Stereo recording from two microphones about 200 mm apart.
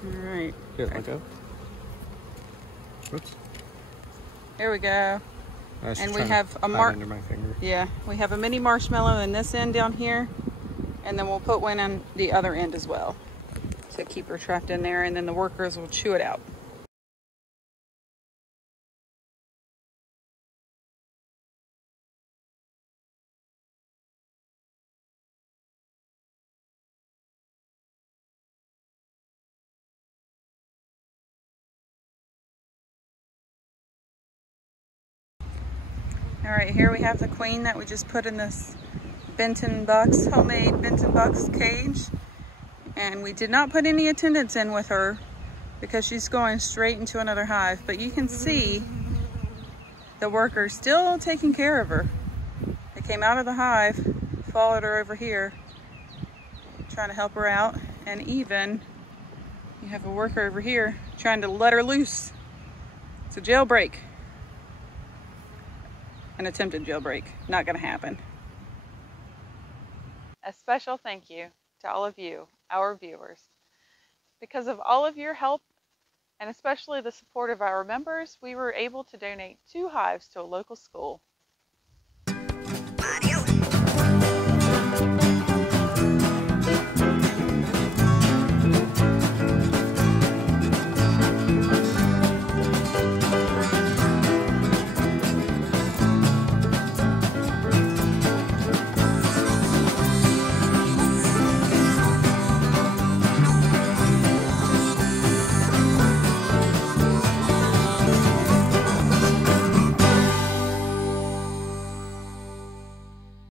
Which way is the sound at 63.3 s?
10° right (ahead or behind).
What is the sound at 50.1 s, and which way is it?
Speech, 10° right (ahead or behind).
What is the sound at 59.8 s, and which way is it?
Speech, 5° right (ahead or behind).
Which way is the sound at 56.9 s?
15° right (ahead or behind).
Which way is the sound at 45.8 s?
15° right (ahead or behind).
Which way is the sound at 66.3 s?
10° right (ahead or behind).